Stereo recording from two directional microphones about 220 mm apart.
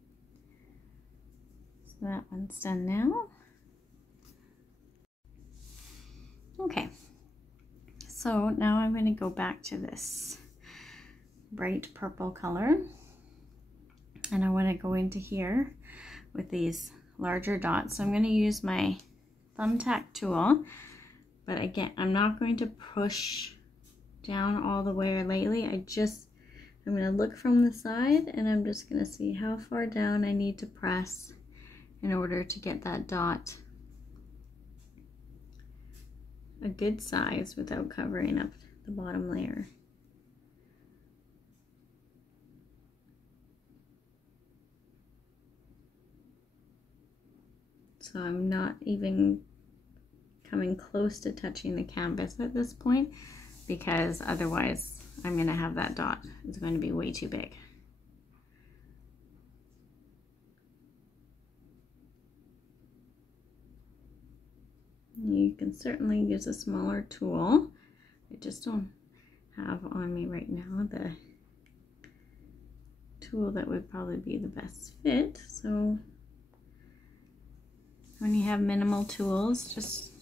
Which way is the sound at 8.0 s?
Centre (ahead or behind).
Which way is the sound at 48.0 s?
20° left (ahead or behind).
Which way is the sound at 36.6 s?
15° left (ahead or behind).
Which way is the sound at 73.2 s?
15° left (ahead or behind).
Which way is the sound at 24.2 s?
25° left (ahead or behind).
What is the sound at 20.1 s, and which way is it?
Speech, centre (ahead or behind).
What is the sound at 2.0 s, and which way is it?
A woman's voice, 10° left (ahead or behind).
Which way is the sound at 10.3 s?
Centre (ahead or behind).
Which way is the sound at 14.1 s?
5° right (ahead or behind).